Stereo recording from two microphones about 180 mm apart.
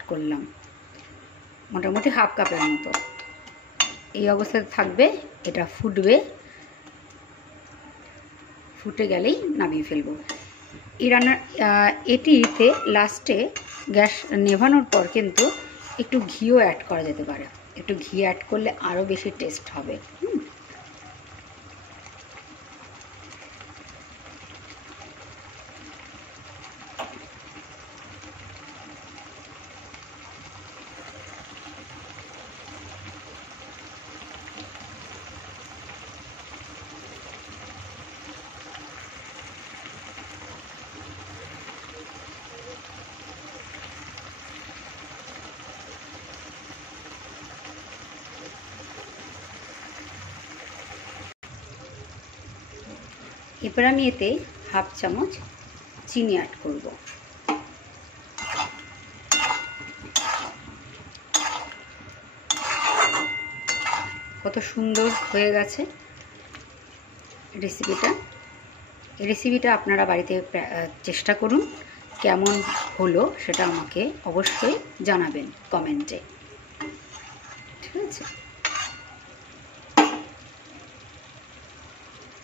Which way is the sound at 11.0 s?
50° left (ahead or behind).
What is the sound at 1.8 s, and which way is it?
A woman's voice, 55° left (ahead or behind).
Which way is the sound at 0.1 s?
55° left (ahead or behind).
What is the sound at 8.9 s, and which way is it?
A woman's voice, 60° left (ahead or behind).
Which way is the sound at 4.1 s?
55° left (ahead or behind).